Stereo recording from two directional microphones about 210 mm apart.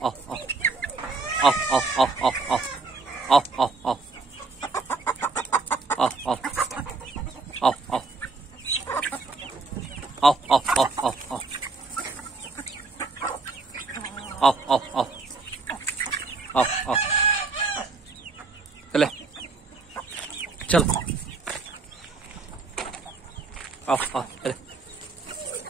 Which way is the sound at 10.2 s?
Centre (ahead or behind).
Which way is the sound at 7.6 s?
5° left (ahead or behind).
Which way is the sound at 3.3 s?
Centre (ahead or behind).